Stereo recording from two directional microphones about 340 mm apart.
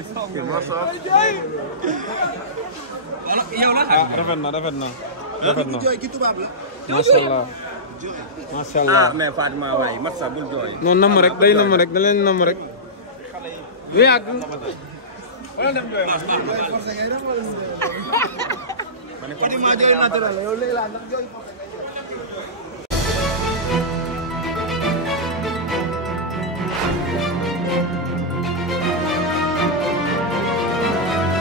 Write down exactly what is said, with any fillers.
yow la ah rafet na rafet na rafet na macha allah macha allah. ah mais Fatima waay Matsa bul jooy. non nam rek day nam rek da leen nam rek. lu yàgg. Fatima jooy naturel yow léegi laa ndax jooy.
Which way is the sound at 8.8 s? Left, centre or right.
Centre.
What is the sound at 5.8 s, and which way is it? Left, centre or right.
A man's voice, right.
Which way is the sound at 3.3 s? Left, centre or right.
Right.